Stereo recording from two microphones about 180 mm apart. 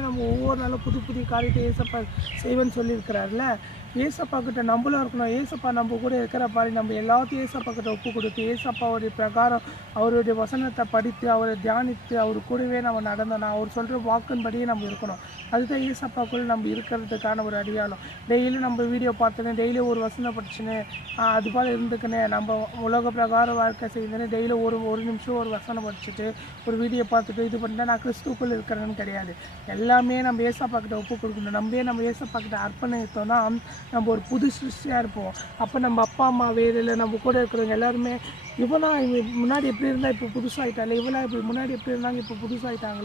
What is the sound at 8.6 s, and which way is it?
Speech, 30° left (ahead or behind).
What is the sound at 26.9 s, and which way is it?
Speech, 30° left (ahead or behind).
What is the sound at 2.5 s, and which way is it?
Speech, 30° left (ahead or behind).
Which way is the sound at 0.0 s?
25° left (ahead or behind).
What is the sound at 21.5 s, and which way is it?
Speech, 30° left (ahead or behind).